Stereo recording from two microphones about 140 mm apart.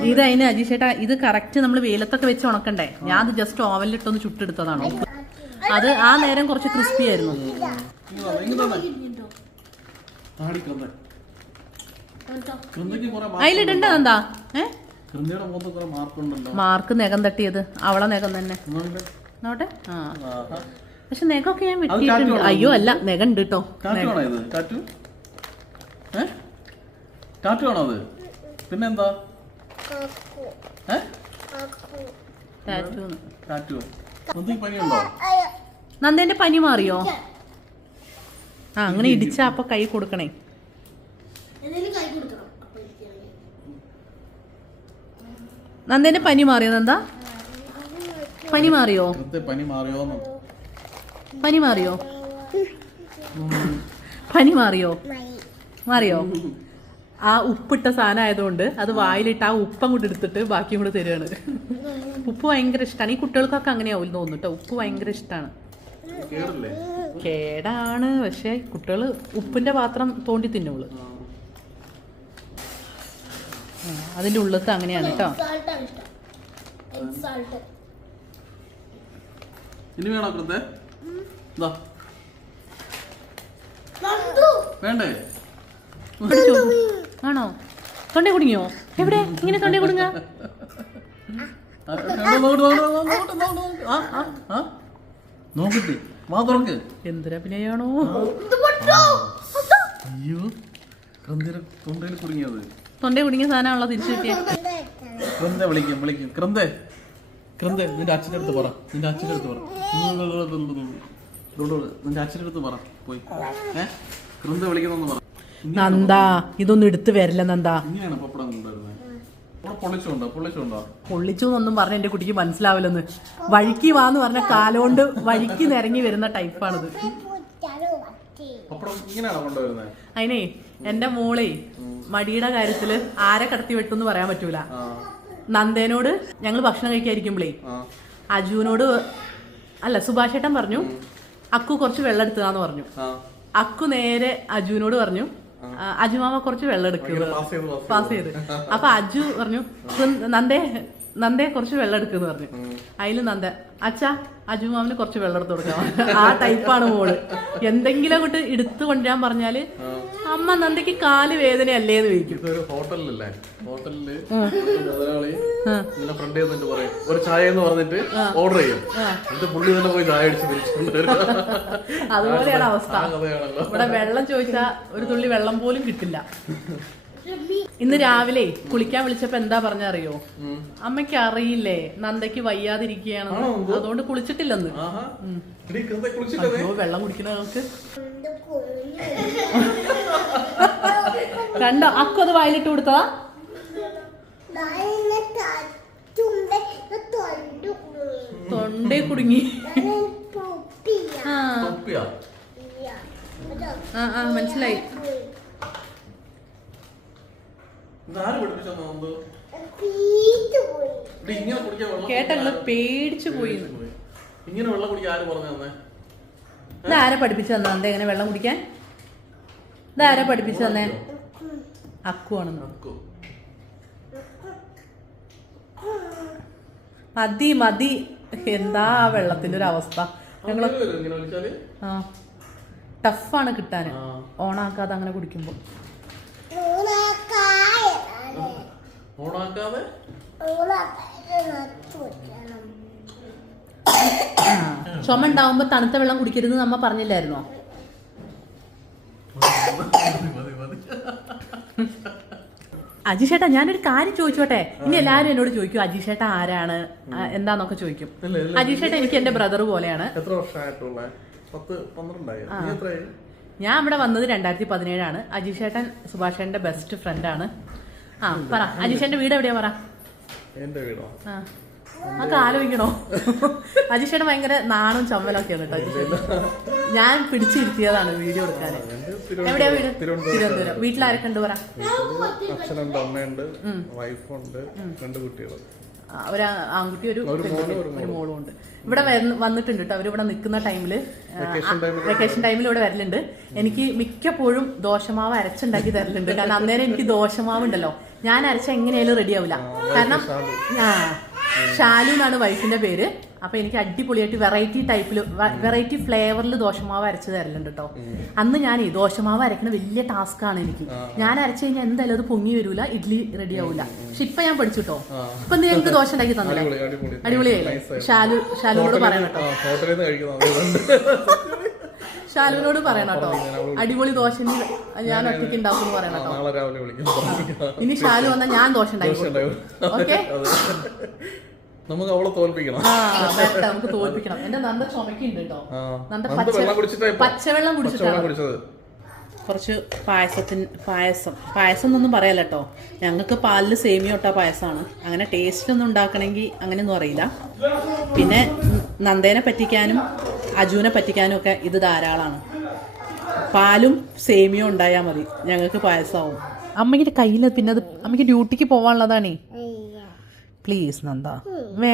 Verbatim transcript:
ഇത് അതിന് അജിഷേട്ടാ ഇത് കറക്റ്റ് നമ്മൾ വെയിലത്തൊക്കെ വെച്ച് ഉണക്കണ്ടേ? ഞാൻ അത് ജസ്റ്റ് ഓവനിലിട്ടൊന്ന് ചുട്ടെടുത്തതാണോ? അത് ആ നേരം കുറച്ച് ക്രിസ്പി ആയിരുന്നു. അതിലിടണ്ട എന്താ ഏ മാർക്ക് നഖം തട്ടിയത് അവളെ നഖം തന്നെ നോട്ടെ. ആ പക്ഷെ നഖമൊക്കെ ഞാൻ വെട്ടിയിട്ടുണ്ട്. അയ്യോ അല്ല നഖം ഉണ്ട് കേട്ടോ. പിന്നെന്താ നന്ദേന്റെ പനി മാറിയോ? ആ അങ്ങനെ ഇടിച്ചാ അപ്പൊ കൈ കൊടുക്കണേ. നന്ദേന്റെ പനി മാറിയോ? നന്ദ പനി മാറിയോ? പനി മാറിയോ? പനി മാറിയോ? പനി മാറിയോ? മാറിയോ? ആ ഉപ്പിട്ട സാധനം ആയതുകൊണ്ട് അത് വായിലിട്ട് ആ ഉപ്പം കൂടെ എടുത്തിട്ട് ബാക്കിയും കൂടെ തരുവാണ്. ഉപ്പ് ഭയങ്കര ഇഷ്ടമാണ്. ഈ കുട്ടികൾക്കൊക്കെ അങ്ങനെയാവും തോന്നുന്നു കേട്ടോ. ഉപ്പ് ഭയങ്കര ഇഷ്ടമാണ്. കേടാണ് പക്ഷെ കുട്ടികള് ഉപ്പിന്റെ പാത്രം തോണ്ടി തിന്നോളൂ. അതിന്റെ ഉള്ളത്ത് അങ്ങനെയാണ് കേട്ടോ. ആണോ? തൊണ്ടേ കുടുങ്ങിയോ? എവിടെ ഇങ്ങനെ തൊണ്ടേ കുടുങ്ങ? എന്തൊരു അഭിനയാണോ? തൊണ്ടേ കുടുങ്ങിയ സാധനമാണല്ലോ തിരിച്ചു കിട്ടിയ. വിളിക്കും വിളിക്കും ക്രന്ദേ ക്രന്ദേ നിന്റെ അച്ഛൻ്റെ അടുത്ത് പറ. നിന്റെ അച്ഛൻ്റെ അടുത്ത് പറ. നിന്റെ അച്ഛൻ്റെ അടുത്ത് പറ പോയി. ഏ ക്രന്ദ വിളിക്കുന്നു പറ. നന്ദ ഇതൊന്നും എടുത്ത് വരില്ല നന്ദ. പൊള്ളിച്ചു എന്നൊന്നും പറഞ്ഞ എന്റെ കുട്ടിക്ക് മനസ്സിലാവില്ലെന്ന്. വഴിക്ക് വാന്ന് പറഞ്ഞ കാലോണ്ട് വഴിക്ക് നിരങ്ങി വരുന്ന ടൈപ്പാണിത്. അതിനെ എന്റെ മോളെ മടിയുടെ കാര്യത്തില് ആരെ കടത്തി വെട്ടെന്ന് പറയാൻ പറ്റൂല. നന്ദേനോട് ഞങ്ങൾ ഭക്ഷണം കഴിക്കാതിരിക്കുമ്പോഴേ അജുവിനോട് അല്ല സുഭാഷ് ഏട്ടൻ പറഞ്ഞു അക്കു കുറച്ച് വെള്ളം എടുത്തതാന്ന് പറഞ്ഞു. അക്കു നേരെ അജുവിനോട് പറഞ്ഞു അജുമാമ കുറച്ച് വെള്ളം എടുക്കുക പാസ് ചെയ്ത്. അപ്പൊ അജു പറഞ്ഞു നന്ദേ നന്ദേ കുറച്ച് വെള്ളം എടുക്കുന്നു പറഞ്ഞു. അതില് നന്ദ അച്ഛാ അജുമാമിന് കുറച്ച് വെള്ളം എടുത്ത് കൊടുക്കാം. ആ ടൈപ്പാണ് മോള്. എന്തെങ്കിലും അങ്ങോട്ട് എടുത്തു കൊണ്ടുവരാൻ പറഞ്ഞാല് അമ്മ നന്ദയ്ക്ക് കാല് വേദനയല്ലേ എന്ന് ചോദിക്കും. ഹോട്ടലിലല്ലേ ഹോട്ടലില് ഫ്രണ്ട് ഒരു ചായ എന്ന് പറഞ്ഞിട്ട് ഓർഡർ ചെയ്യും. പുള്ളി തന്നെ പോയി ചായ അടിച്ച് തിരിച്ചുകൊണ്ട് വരും. അതുപോലെയാണ് അവസ്ഥ. ഇവിടെ വെള്ളം ചോദിച്ചാ ഒരു തുള്ളി വെള്ളം പോലും കിട്ടില്ല. ഇന്ന് രാവിലെ കുളിക്കാൻ വിളിച്ചപ്പോ എന്താ പറഞ്ഞറിയോ? അമ്മയ്ക്ക് അറിയില്ലേ നന്ദയ്ക്ക് വയ്യാതിരിക്കുകയാണെന്ന്, അതുകൊണ്ട് കുളിച്ചിട്ടില്ലെന്ന്. വെള്ളം കുടിക്കുന്ന ആൾക്ക് കണ്ടോ? അക്കു അത് വായിലിട്ട് കൊടുത്തതാ. തൊണ്ടേ കുടുങ്ങി. ആ ആ മനസ്സിലായി. കേട്ടങ്ങള് പേടിച്ചു പോയി. ഇങ്ങനെ വെള്ളം കുടിക്കാൻ ആര് പറഞ്ഞു തന്നെ? ഇതാരാ പഠിപ്പിച്ചു തന്നെ എന്താ എങ്ങനെ വെള്ളം കുടിക്കാൻ? ഇതാരാ പഠിപ്പിച്ചു തന്നെ? അക്കു ആണെന്ന്. മതി മതി. എന്താ വെള്ളത്തിന്റെ ഒരു അവസ്ഥ. ഞങ്ങള് ആ ടഫാണ് കിട്ടാന്. ഓണാക്കാതെ അങ്ങനെ കുടിക്കുമ്പോ ചുമ ഉണ്ടാവുമ്പോ തണുത്ത വെള്ളം കുടിക്കരുത് നമ്മ പറഞ്ഞില്ലായിരുന്നോ? അജിഷേട്ടാ ഞാനൊരു കാര്യം ചോദിച്ചോട്ടെ. ഇനി എല്ലാരും എന്നോട് ചോദിക്കും അജിഷേട്ടാ ആരാണ് എന്താന്നൊക്കെ ചോദിക്കും. അജിഷേട്ടാ എനിക്ക് എന്റെ ബ്രദർ പോലെയാണ്. ഞാൻ ഇവിടെ വന്നത് രണ്ടായിരത്തി പതിനേഴാണ്. അജിഷേട്ടൻ സുഭാഷേട്ടന്റെ ബെസ്റ്റ് ഫ്രണ്ട് ആണ്. ആ പറ അജിഷേട്ടന്റെ വീട് എവിടെയാ പറ. എന്റെ വീടോ? ആ നമുക്ക് ആലോചിക്കണോ? അജിഷേട്ടൻ ഭയങ്കര നാണും ചമ്മലൊക്കെയാണ് കേട്ടോ. അജിഷേട്ടൻ ഞാൻ പിടിച്ചിരുത്തിയതാണ് വീഡിയോ എടുക്കാൻ. എവിടെയാ വീട്? തിരുവനന്തപുരം. വീട്ടിലാരൊക്കെ ഉണ്ട് പറ. അച്ഛനുണ്ട്, അമ്മയുണ്ട്, വൈഫുണ്ട്, രണ്ട് കുട്ടികൾ. ഒരു ആൺകുട്ടി ഒരു ഒരു മോളും ഉണ്ട്. ഇവിടെ വന്നിട്ടുണ്ട് കേട്ടോ. അവരിവിടെ നിൽക്കുന്ന ടൈമില് വെക്കേഷൻ ടൈമിൽ ഇവിടെ വരലുണ്ട്. എനിക്ക് മിക്കപ്പോഴും ദോശമാവ് അരച്ചുണ്ടാക്കി തരലുണ്ട്. കാരണം അന്നേരം എനിക്ക് ദോശമാവ് ഉണ്ടല്ലോ ഞാൻ അരച്ച എങ്ങനെയായാലും റെഡി ആവില്ല. കാരണം ആ ഷാലു എന്നാണ് വൈഫിന്റെ പേര്. അപ്പൊ എനിക്ക് അടിപൊളിയായിട്ട് വെറൈറ്റി ടൈപ്പിൽ വെറൈറ്റി ഫ്ലേവറിൽ ദോശമാവ് അരച്ച് തരലുണ്ട് കേട്ടോ. അന്ന് ഞാൻ ഈ ദോശമാവ് അരക്കണ വലിയ ടാസ്ക് ആണ് എനിക്ക്. ഞാൻ അരച്ചു കഴിഞ്ഞാൽ എന്തായാലും അത് പൊങ്ങി വരൂല, ഇഡ്ലി റെഡി ആവൂല. പക്ഷെ ഇപ്പൊ ഞാൻ പഠിച്ചുട്ടോ. ഇപ്പൊ നീ എനിക്ക് ദോശ ഉണ്ടാക്കി തന്നില്ലേ? അടിപൊളിയായില്ലേ? ഷാലു ഷാലുവിനോട് പറയണം കേട്ടോ. ഷാലുവിനോട് പറയണം കേട്ടോ. അടിപൊളി ദോശ ഞാൻ ഒറ്റയ്ക്ക് ഉണ്ടാക്കും എന്ന് പറയണം കേട്ടോ. ഇനി ഷാലു വന്നാൽ ഞാൻ ദോശ ഉണ്ടാക്കി. ഓക്കെ നമുക്ക് അവളെ തോൽപ്പിക്കണം. നമുക്ക് തോൽപ്പിക്കണം. എന്റെ നന്ദ ചുമക്കുണ്ട് കേട്ടോ. നന്ദ പച്ചവെള്ളം കുടിച്ചിട്ടാണ്. കുറച്ച് പായസത്തിന് പായസം പായസം എന്നൊന്നും പറയല്ല കേട്ടോ. ഞങ്ങൾക്ക് പാലില് സേമിയ ഇട്ട പായസമാണ്. അങ്ങനെ ടേസ്റ്റ് ഒന്നും ഉണ്ടാക്കണമെങ്കിൽ അങ്ങനെയൊന്നും അറിയില്ല. പിന്നെ നന്ദേനെ പറ്റിക്കാനും അജുവിനെ പറ്റിക്കാനും ഒക്കെ ഇത് ധാരാളമാണ്. പാലും സേമിയോ ഉണ്ടായാൽ മതി, ഞങ്ങൾക്ക് പായസമാവും. അമ്മയ്ക്ക് കയ്യിൽ പിന്നെ അത് അമ്മയ്ക്ക് ഡ്യൂട്ടിക്ക് പോവാനുള്ളതാണേ. പ്ലീസ് നന്ദ.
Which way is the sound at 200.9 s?
5° left (ahead or behind).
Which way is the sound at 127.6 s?
40° right (ahead or behind).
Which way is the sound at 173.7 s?
10° right (ahead or behind).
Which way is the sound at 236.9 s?
30° left (ahead or behind).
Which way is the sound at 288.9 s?
20° right (ahead or behind).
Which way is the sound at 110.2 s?
45° left (ahead or behind).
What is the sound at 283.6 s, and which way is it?
A woman's voice, 15° right (ahead or behind).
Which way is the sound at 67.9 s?
5° left (ahead or behind).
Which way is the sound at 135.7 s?
15° right (ahead or behind).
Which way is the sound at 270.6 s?
20° left (ahead or behind).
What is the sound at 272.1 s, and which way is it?
A woman's voice, 15° right (ahead or behind).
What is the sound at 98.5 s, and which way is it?
A child's voice, 20° left (ahead or behind).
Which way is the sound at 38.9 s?
5° left (ahead or behind).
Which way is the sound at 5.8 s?
10° right (ahead or behind).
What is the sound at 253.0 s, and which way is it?
A woman's voice, 15° right (ahead or behind).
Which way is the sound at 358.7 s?
25° right (ahead or behind).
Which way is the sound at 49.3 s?
35° left (ahead or behind).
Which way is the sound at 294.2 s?
20° right (ahead or behind).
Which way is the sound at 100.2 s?
Centre (ahead or behind).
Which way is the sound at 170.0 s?
15° left (ahead or behind).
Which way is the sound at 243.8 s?
20° left (ahead or behind).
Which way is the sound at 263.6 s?
15° right (ahead or behind).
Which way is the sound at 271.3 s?
15° right (ahead or behind).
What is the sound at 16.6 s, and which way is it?
A woman's voice, 10° left (ahead or behind).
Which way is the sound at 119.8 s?
10° left (ahead or behind).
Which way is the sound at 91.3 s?
15° left (ahead or behind).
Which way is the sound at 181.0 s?
5° right (ahead or behind).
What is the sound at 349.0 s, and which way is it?
A woman's voice, 55° right (ahead or behind).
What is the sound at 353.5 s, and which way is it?
A woman's voice, 50° right (ahead or behind).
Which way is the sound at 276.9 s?
20° right (ahead or behind).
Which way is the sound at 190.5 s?
15° left (ahead or behind).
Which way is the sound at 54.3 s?
10° left (ahead or behind).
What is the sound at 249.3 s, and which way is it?
Cough, 5° left (ahead or behind).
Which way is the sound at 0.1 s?
10° left (ahead or behind).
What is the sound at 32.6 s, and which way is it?
A woman's voice, 5° left (ahead or behind).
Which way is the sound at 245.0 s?
30° left (ahead or behind).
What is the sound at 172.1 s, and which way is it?
A woman's voice, 20° right (ahead or behind).